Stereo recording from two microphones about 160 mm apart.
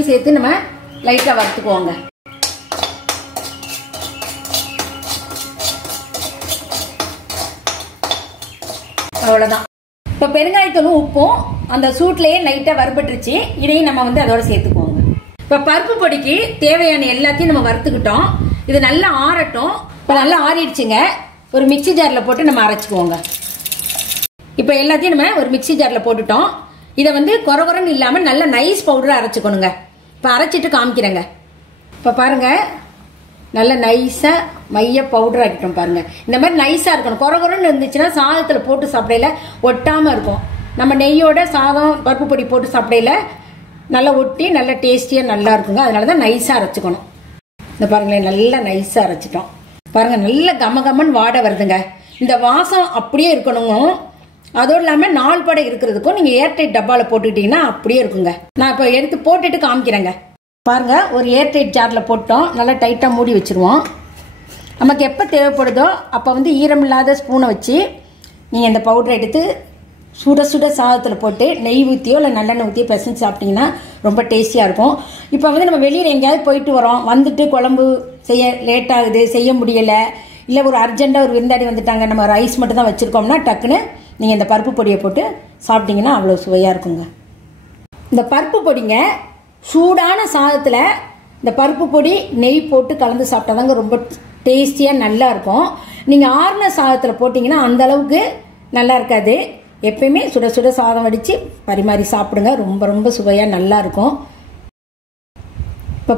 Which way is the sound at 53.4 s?
55° left (ahead or behind).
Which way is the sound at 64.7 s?
30° left (ahead or behind).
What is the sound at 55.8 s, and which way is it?
A woman's voice, 55° left (ahead or behind).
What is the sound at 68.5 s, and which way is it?
A woman's voice, 40° left (ahead or behind).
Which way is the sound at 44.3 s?
Centre (ahead or behind).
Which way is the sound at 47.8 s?
50° left (ahead or behind).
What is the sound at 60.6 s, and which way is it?
Speech, 45° left (ahead or behind).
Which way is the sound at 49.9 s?
55° left (ahead or behind).